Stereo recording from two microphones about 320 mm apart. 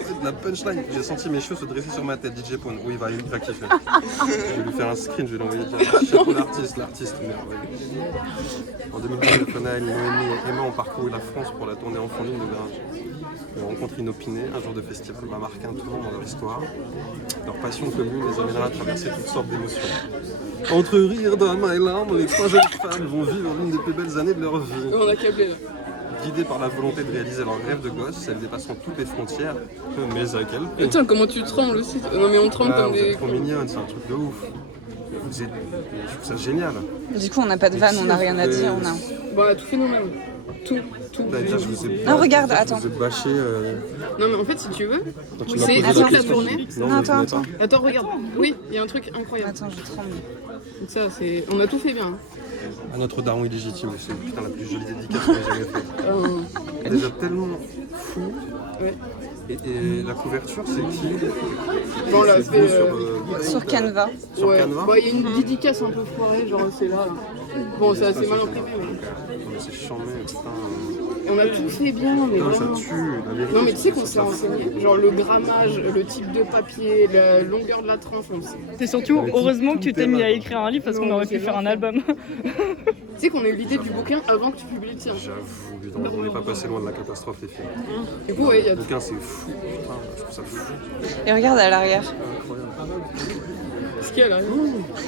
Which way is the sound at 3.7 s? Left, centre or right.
Centre.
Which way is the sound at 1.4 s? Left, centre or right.
Centre.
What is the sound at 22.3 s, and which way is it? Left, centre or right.
Speech, left.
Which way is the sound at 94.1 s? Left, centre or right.
Left.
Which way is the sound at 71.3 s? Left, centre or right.
Left.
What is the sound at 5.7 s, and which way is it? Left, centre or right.
Speech, left.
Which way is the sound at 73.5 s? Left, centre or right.
Left.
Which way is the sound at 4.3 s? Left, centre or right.
Centre.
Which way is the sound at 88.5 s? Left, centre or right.
Left.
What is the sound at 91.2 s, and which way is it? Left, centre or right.
Speech, centre.